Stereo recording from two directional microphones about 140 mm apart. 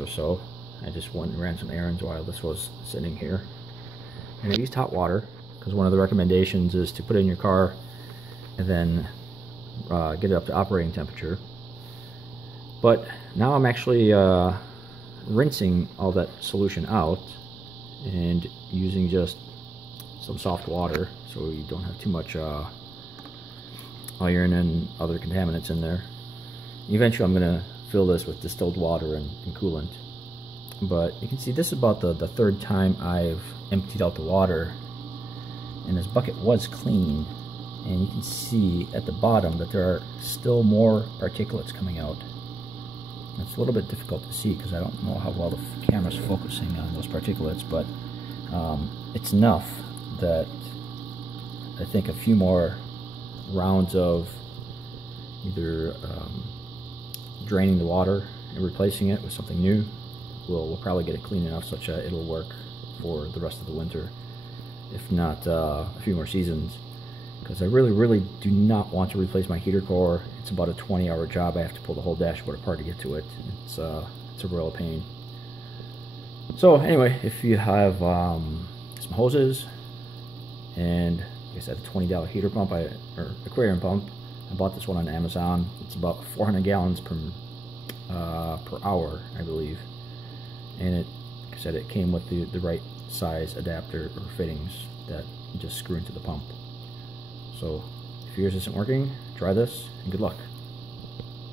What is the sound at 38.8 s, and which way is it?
Speech, 25° left (ahead or behind).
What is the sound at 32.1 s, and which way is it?
Speech, 30° left (ahead or behind).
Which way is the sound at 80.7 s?
30° left (ahead or behind).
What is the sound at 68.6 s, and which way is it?
Speech, 35° left (ahead or behind).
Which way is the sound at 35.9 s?
20° left (ahead or behind).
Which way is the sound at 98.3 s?
20° left (ahead or behind).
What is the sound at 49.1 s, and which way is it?
Speech, 30° left (ahead or behind).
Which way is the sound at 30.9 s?
15° left (ahead or behind).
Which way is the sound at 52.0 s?
30° left (ahead or behind).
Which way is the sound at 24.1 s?
20° left (ahead or behind).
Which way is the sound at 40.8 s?
15° left (ahead or behind).